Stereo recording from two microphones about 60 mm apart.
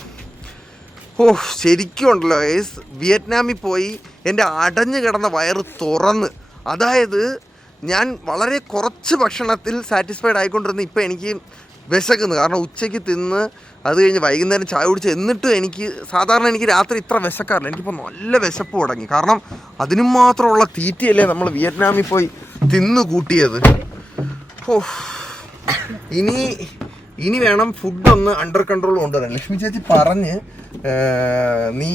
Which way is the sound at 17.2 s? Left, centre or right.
Left.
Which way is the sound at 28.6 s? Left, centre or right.
Left.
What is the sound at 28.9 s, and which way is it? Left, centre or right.
Mantra, left.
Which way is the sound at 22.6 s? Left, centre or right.
Centre.